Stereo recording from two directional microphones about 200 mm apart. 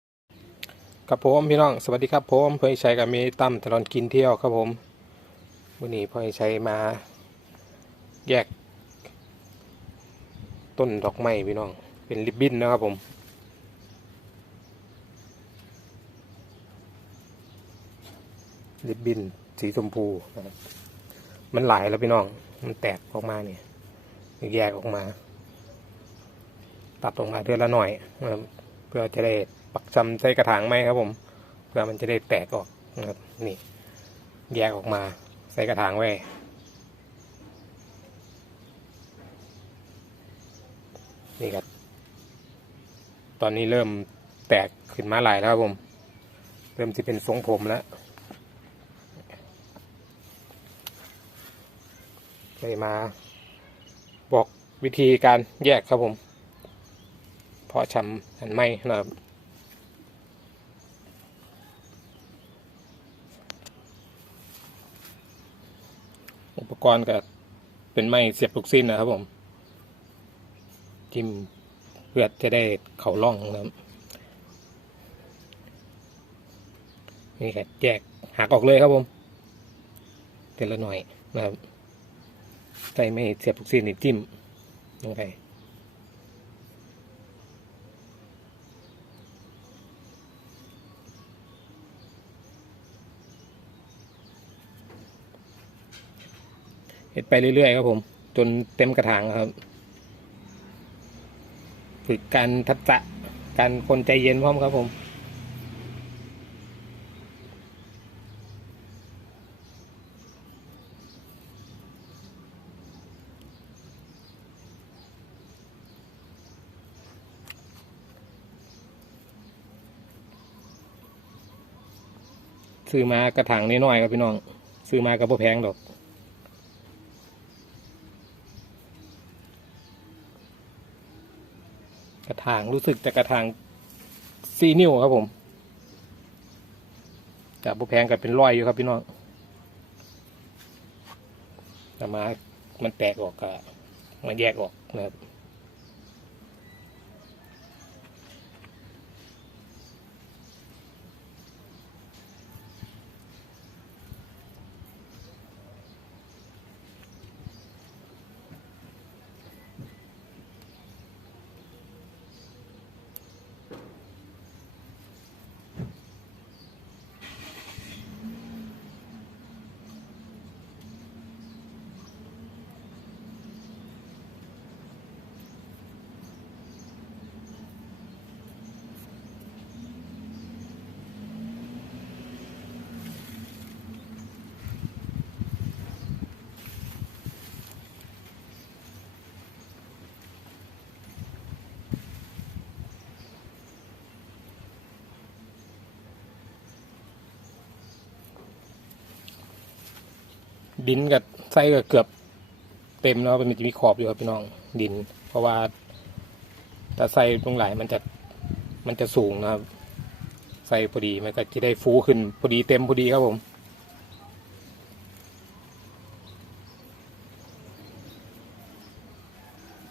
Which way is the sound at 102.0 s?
35° right (ahead or behind).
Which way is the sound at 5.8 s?
5° right (ahead or behind).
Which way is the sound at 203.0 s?
25° right (ahead or behind).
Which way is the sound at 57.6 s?
Centre (ahead or behind).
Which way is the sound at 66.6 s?
30° right (ahead or behind).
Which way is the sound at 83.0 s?
35° right (ahead or behind).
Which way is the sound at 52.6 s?
15° right (ahead or behind).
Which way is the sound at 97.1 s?
35° right (ahead or behind).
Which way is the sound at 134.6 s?
30° right (ahead or behind).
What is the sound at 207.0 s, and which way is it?
Speech, 30° right (ahead or behind).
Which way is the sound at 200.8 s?
25° right (ahead or behind).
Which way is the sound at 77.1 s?
30° right (ahead or behind).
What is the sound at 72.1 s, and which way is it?
Speech, 30° right (ahead or behind).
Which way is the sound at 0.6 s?
Centre (ahead or behind).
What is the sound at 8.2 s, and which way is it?
Speech, centre (ahead or behind).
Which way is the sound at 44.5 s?
10° right (ahead or behind).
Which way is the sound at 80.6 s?
30° right (ahead or behind).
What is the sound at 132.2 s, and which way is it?
Speech, 30° right (ahead or behind).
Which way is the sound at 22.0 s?
10° right (ahead or behind).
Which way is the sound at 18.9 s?
15° right (ahead or behind).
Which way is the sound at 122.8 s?
30° right (ahead or behind).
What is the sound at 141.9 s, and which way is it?
Speech, 30° right (ahead or behind).